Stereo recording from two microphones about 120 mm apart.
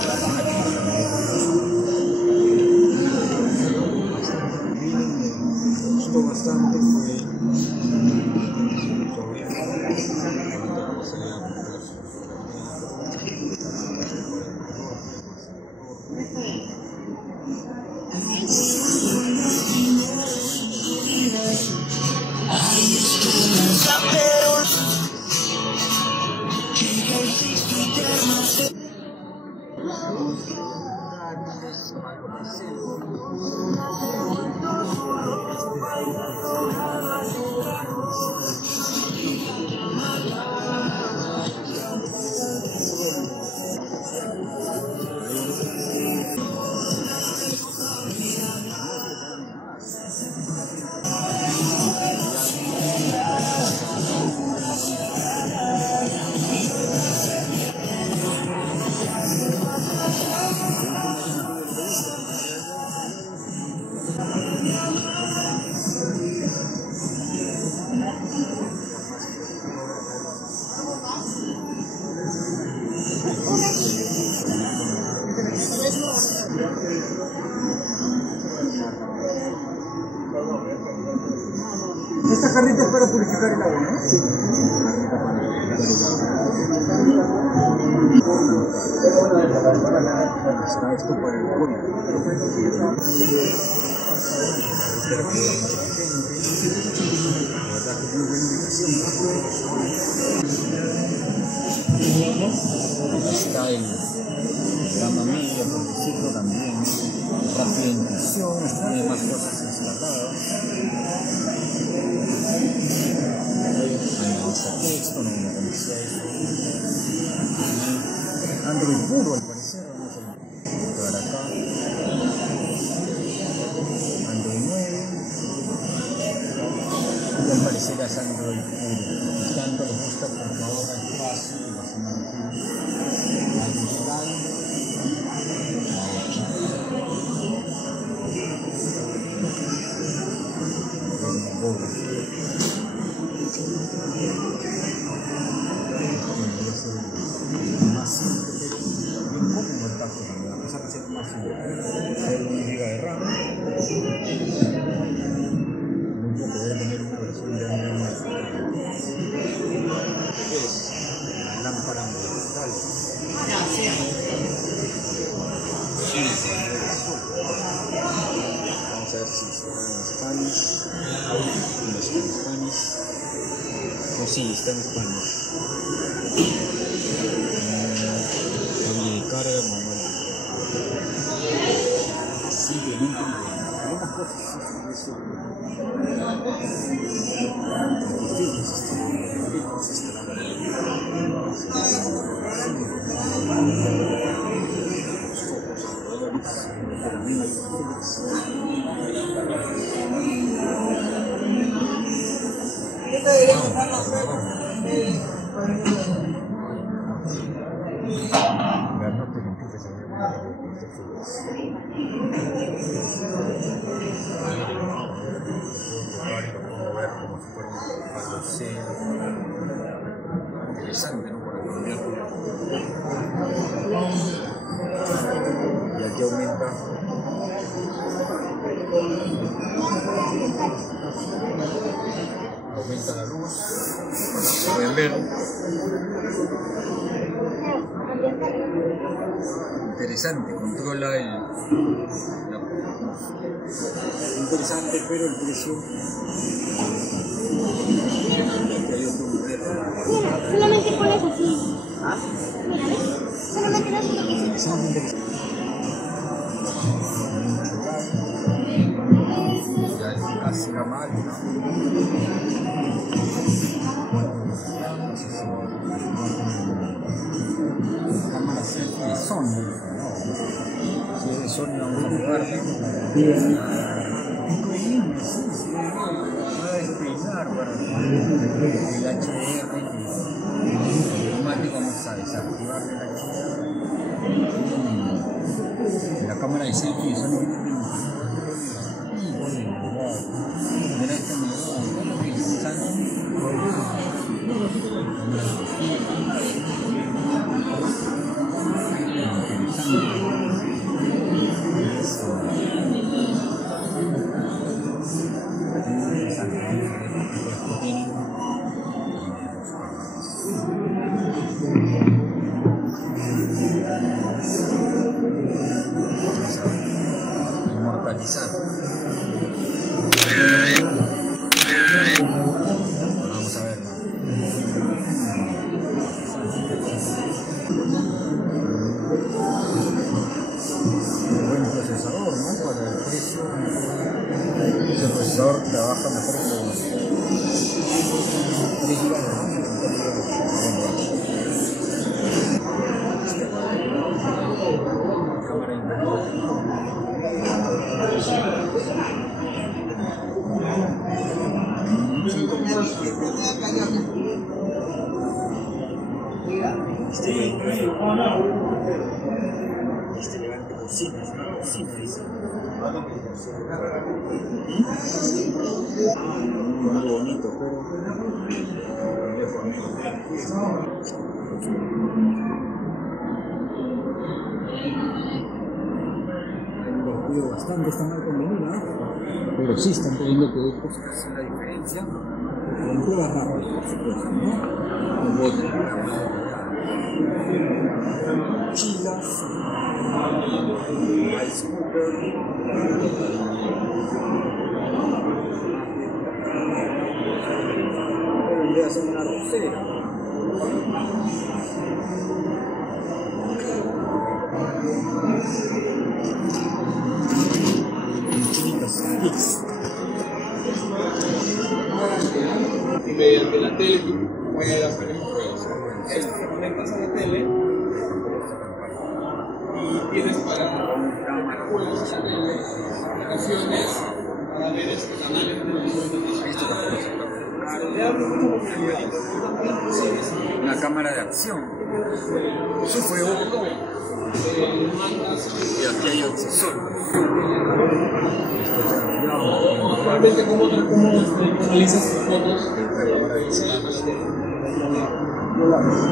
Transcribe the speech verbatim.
Estuvo bastante, fue ¿Esta carnita es para purificar el agua, no? Sí. Está esto para el pollo. Está el grama media, polvecito también, rápida infusión, tiene más cosas instaladas. Esto no me conocía eso. Android puro al parecer, vamos a ver acá. Android nueve. Y al parecer es Android puro. Si tanto les gusta, por favor, es fácil y lo hacemos aquí. Más simple, bien poco en el tacto también, esa receta más simple, solo un giga de RAM, muy poco, debe tener una versión de Android nueve. Es la lámpara ambiental. Vamos a ver si está en Spanish, no está en Spanish, o sí, está en Spanish. Carga manual. Sí, de limpio. Algunas cosas sí, eso. Esto deberíamos estar la prueba. Interesante, ¿no? Para cambiar. Y aquí aumenta. Aumenta la luz. Pueden ver. Interesante, controla el Interesante, pero el precio. Mira, solamente pones así. ¿Ah? Mira, ¿ves? Solamente das un toquecito. Ya es casi la máquina. Cámara selfie de Sony. Si es de Sony, vamos a jugarle. Bien. Increíble, sí, sí. Va a despeinar para el H D R. Automático vamos a desactivar el H D R. La cámara de selfie de Sony viene mira este modelo, lo que es Samsung. Inmortalizar. Vamos a verlo. Buen procesador, ¿no? Para el precio. Ese procesador trabaja mejor con tres gigas de RAM. Cámara interior. Este, este levante cocina, es una cocina, dice. Muy bonito, pero bastante, está mal convenida, ¿eh? Pero sí están trayendo productos que hacen la diferencia con pruebas rápidas, por supuesto, ¿no? Con botes, chilas, ice cooker, pero en vez de hacer una rosera. Mediante la tele puede hacer esto que conectas a la tele y tienes para juegos a la tele, aplicaciones para ver estos canales de televisión. Una cámara de acción. Eso fue un y aquí hay accesorios. Normalmente, ¿cómo realizas tus fotos?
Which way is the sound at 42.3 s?
Centre (ahead or behind).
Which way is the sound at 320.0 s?
Centre (ahead or behind).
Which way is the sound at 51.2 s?
Centre (ahead or behind).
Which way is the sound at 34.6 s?
15° right (ahead or behind).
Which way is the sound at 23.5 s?
Centre (ahead or behind).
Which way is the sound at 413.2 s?
15° right (ahead or behind).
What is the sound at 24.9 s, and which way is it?
Music, 25° left (ahead or behind).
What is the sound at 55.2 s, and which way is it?
Music, centre (ahead or behind).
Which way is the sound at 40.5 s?
25° left (ahead or behind).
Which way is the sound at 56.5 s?
Centre (ahead or behind).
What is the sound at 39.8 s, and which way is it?
Music, 55° left (ahead or behind).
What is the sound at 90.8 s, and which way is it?
Speech, centre (ahead or behind).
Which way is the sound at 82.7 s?
Centre (ahead or behind).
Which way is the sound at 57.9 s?
30° left (ahead or behind).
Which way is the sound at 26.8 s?
15° left (ahead or behind).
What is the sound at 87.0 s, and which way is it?
Music, centre (ahead or behind).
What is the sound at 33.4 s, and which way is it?
Music, 20° left (ahead or behind).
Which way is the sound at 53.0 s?
Centre (ahead or behind).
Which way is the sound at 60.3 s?
15° left (ahead or behind).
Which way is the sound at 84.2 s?
10° right (ahead or behind).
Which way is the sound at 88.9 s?
Centre (ahead or behind).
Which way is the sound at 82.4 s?
10° left (ahead or behind).